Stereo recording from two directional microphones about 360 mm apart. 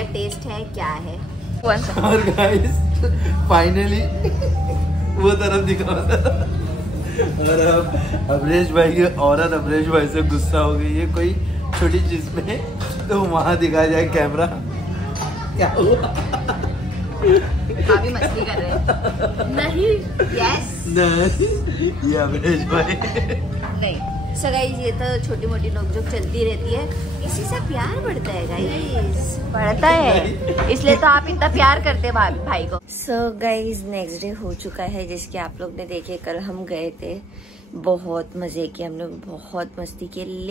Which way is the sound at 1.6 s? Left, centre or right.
Centre.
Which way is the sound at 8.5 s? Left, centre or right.
Centre.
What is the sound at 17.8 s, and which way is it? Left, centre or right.
A man's voice, centre.